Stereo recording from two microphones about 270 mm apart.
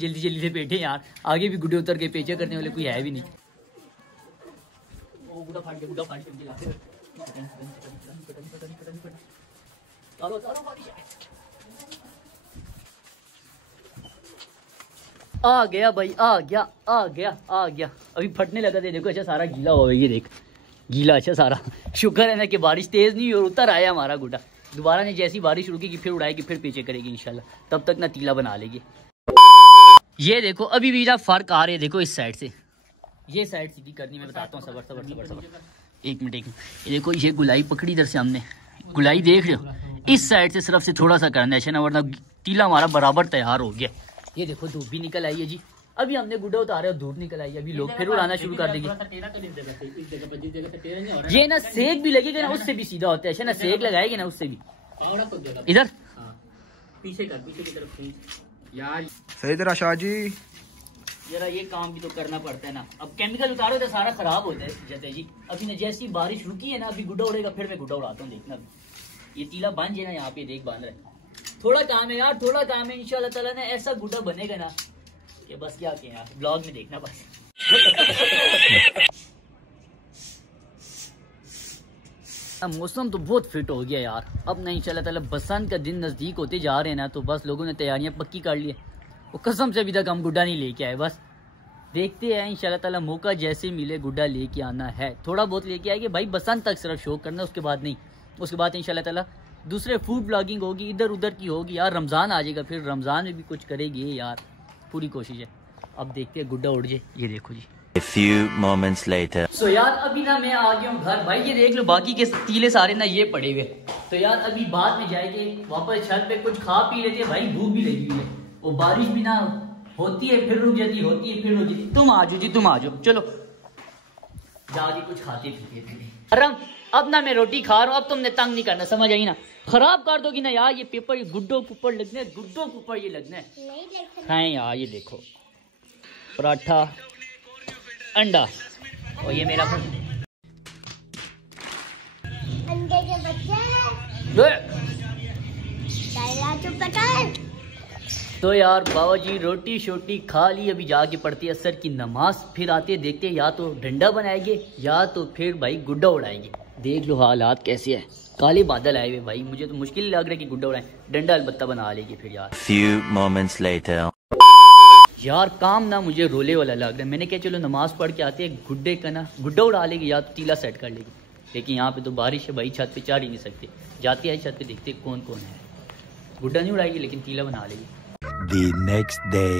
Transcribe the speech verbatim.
जल्दी जल्दी से बैठे यार, आगे भी गुड्डे उतर के पीछे करने वाले कोई है भी नहीं। ओ गुड्डा फाड़ के गुड्डा फाड़ के ला चलो चलो आ गया भाई, आ गया आ गया आ गया। अभी फटने लगा था, देखो अच्छा सारा गीला हो गया, ये देख गीला अच्छा सारा। शुक्र है ना कि बारिश तेज नहीं और उतर आया हमारा गुड्डा। दोबारा नहीं, जैसी बारिश रुकेगी फिर उड़ाएगी, फिर पीछे करेगी इंशाल्लाह, तब तक ना तीला बना लेगी। ये देखो अभी भी ना फर्क आ रहे हैं, देखो इस साइड से, ये साइड सीधी करनी मैं बताता हूँ। सबर सबर सबर सबर एक मिनट एक मिनट। ये देखो ये गुलाई पकड़ी इधर से हमने, गुलाई देख रहे हो, इस साइड से सिर्फ से थोड़ा सा करना है ना, वरना तीला हमारा बराबर तैयार हो गया। ये देखो धूप भी निकल आई है जी, अभी हमने गुड्डा उतारे और धूप निकल आई है, अभी लोग फिर उड़ाना शुरू कर देंगे। ये ना सेक भी लगेगा ना, उससे भी सीधा होता है ना, सेक लगाएंगे ना उससे भी। इधर पीछे कर, पीछे की तरफ यार, सही तरह शाह जी जरा ये काम भी तो करना पड़ता है ना। अब केमिकल उतारो तो सारा खराब होता है जैसे जी। अभी ना जैसी बारिश रुकी है ना, अभी गुड्डा उड़ेगा, फिर मैं गुड्डा उड़ाता हूँ, देखना। ये तीला बांध है ना यहाँ पे, देख बांध रहा है। थोड़ा काम है यार, थोड़ा काम है, इंशाल्लाह ताला ने ऐसा गुड्डा बनेगा ना कि बस क्या कहें यार, ब्लॉग में देखना बस। मौसम तो बहुत फिट हो गया यार। अब ना इंशाल्लाह ताला बसंत का दिन नजदीक होते जा रहे हैं ना, तो बस लोगों ने तैयारियां पक्की कर ली है। वो कसम से अभी तक हम गुड्डा नहीं लेके आए, बस देखते हैं इंशाल्लाह ताला मौका जैसे मिले गुड्डा लेके आना है। थोड़ा बहुत लेके आएंगे भाई, बसंत तक सिर्फ शौक करना, उसके बाद नहीं। उसके बाद इंशाल्लाह ताला दूसरे फूड ब्लॉगिंग होगी, इधर उधर की होगी यार। रमज़ान आ जाएगा, फिर रमज़ान में भी कुछ करेंगे यार, पूरी कोशिश है। अब देखते हैं गुड्डा उड़ जाए। ये देखो जी A few moments later. So यार अभी ना मैं आ गया हूँ घर भाई, ये देख लो बाकी के तीले सारे ना ये पड़े हुए। तो यार अभी बाद में जाएंगे वापस छत पे, कुछ खा पी लेते हैं भाई, भूख भी लगी हुई है। वो बारिश भी ना होती है फिर रुक जाती, होती है फिर रुक जाती। तुम आ जाओ जी, तुम आ जाओ, चलो जाओ जी, कुछ खाते पीते। अब ना मैं रोटी खा रहा हूँ, अब तुमने तंग नहीं करना, समझ आई ना। खराब कर दोगी ना यार ये पेपर, ये गुड्डो के ऊपर लगना है, गुड्डो के ऊपर ये लगना है। खाएं यार, ये देखो पराठा अंडा, और ये मेरा अंडे के बच्चे। तो यार बाबा जी रोटी शोटी खा ली, अभी जाके पढ़ते असर की नमाज, फिर आते देखते या तो डंडा बनाएंगे या तो फिर भाई गुड्डा उड़ाएंगे। देख लो हालात कैसे है, काले बादल आए हुए भाई, मुझे तो मुश्किल लग रहा है कि गुड्डा उड़ाएं। डंडा अलबत्ता बना लेंगे फिर यार। Few moments later. यार काम ना मुझे रोले वाला लग रहा है, मैंने कहा चलो नमाज पढ़ के आते हैं, गुड्डे का ना गुड्डा उड़ा लेंगे या तो तीला सेट कर लेंगे। लेकिन यहाँ पे तो बारिश है भाई, छत पे चढ़ ही नहीं सकते। जाते हैं छत पे देखते कौन कौन है। गुड्डा नहीं उड़ाएगी लेकिन तीला बना लेंगे। The next day.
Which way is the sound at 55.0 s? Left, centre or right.
Right.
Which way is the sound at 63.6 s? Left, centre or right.
Centre.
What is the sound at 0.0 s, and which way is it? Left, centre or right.
Speech, centre.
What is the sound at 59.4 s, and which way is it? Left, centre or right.
Speech, centre.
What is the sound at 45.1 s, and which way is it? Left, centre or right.
A woman's voice, centre.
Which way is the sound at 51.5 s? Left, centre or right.
Centre.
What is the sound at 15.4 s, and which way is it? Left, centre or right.
Speech, centre.